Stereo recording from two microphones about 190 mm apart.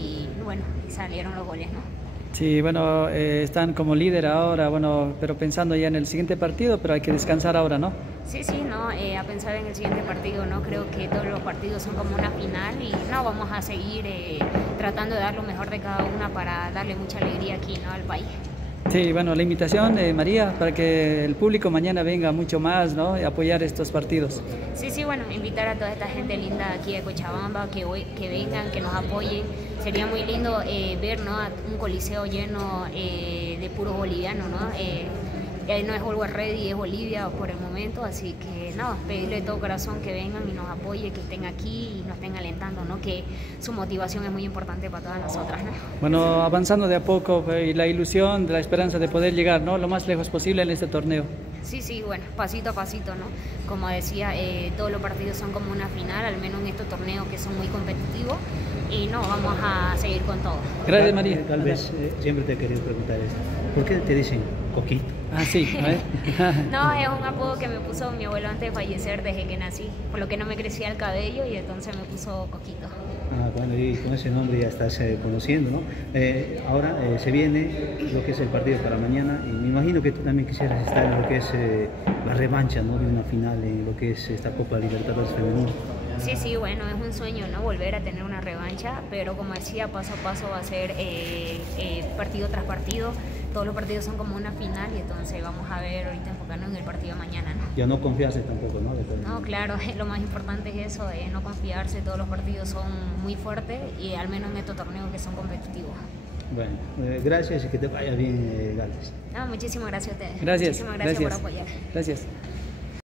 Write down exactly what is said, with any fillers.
y bueno, salieron los goles, ¿no? Sí, bueno, eh, están como líder ahora, bueno, pero pensando ya en el siguiente partido, pero hay que descansar ahora, ¿no? Sí, sí, no, eh, a pensar en el siguiente partido, ¿no? Creo que todos los partidos son como una final y no, vamos a seguir eh, tratando de dar lo mejor de cada una para darle mucha alegría aquí, ¿no? Al país. Sí, bueno, la invitación, eh, María, para que el público mañana venga mucho más, ¿no? Y apoyar estos partidos. Sí, sí, bueno, invitar a toda esta gente linda aquí de Cochabamba, que, hoy, que vengan, que nos apoyen. Sería muy lindo eh, ver, ¿no? Un coliseo lleno eh, de puros bolivianos, ¿no? Eh, eh, no es Always Ready, es Bolivia por el momento, así que no, pedirle de todo corazón que vengan y nos apoyen, que estén aquí y nos estén alentando, ¿no? Que su motivación es muy importante para todas nosotras, ¿no? Bueno, avanzando de a poco y la ilusión, la esperanza de poder llegar, ¿no? Lo más lejos posible en este torneo. Sí, sí, bueno, pasito a pasito, ¿no? Como decía, eh, todos los partidos son como una final, al menos en estos torneos que son muy competitivos, y no, vamos a seguir con todo. Gracias, María. Tal vez, eh, siempre te he querido preguntar esto, ¿por qué te dicen Coquito? Ah, sí, ¿eh? No, es un apodo que me puso mi abuelo antes de fallecer, desde que nací, por lo que no me crecía el cabello y entonces me puso Coquito. Ah, bueno, y con ese nombre ya estás eh, conociendo, ¿no? Eh, ahora eh, se viene lo que es el partido para mañana y me imagino que tú también quisieras estar en lo que es eh, la revancha, ¿no? De una final en lo que es esta Copa Libertadores Femenina. Sí, sí, bueno, es un sueño, ¿no? Volver a tener una revancha, pero como decía, paso a paso va a ser eh, eh, partido tras partido. Todos los partidos son como una final y entonces vamos a ver ahorita enfocarnos en el partido de mañana, ¿no? Ya no confiarse tampoco, ¿no? No, claro, lo más importante es eso, eh, no confiarse. Todos los partidos son muy fuertes y al menos en estos torneos que son competitivos. Bueno, eh, gracias y que te vaya bien, eh, Gales. No, muchísimas gracias a ustedes. Gracias. Muchísimas gracias, gracias por apoyar. Gracias.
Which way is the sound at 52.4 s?
Centre (ahead or behind).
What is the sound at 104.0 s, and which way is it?
A woman's voice, centre (ahead or behind).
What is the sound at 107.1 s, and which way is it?
A man's voice, 60° left (ahead or behind).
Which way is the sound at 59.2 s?
5° right (ahead or behind).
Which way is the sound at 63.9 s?
65° left (ahead or behind).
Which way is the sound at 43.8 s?
Centre (ahead or behind).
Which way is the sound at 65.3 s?
5° right (ahead or behind).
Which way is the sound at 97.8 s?
65° left (ahead or behind).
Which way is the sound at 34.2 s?
Centre (ahead or behind).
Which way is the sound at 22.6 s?
10° right (ahead or behind).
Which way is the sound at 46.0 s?
10° right (ahead or behind).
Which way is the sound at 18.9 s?
10° right (ahead or behind).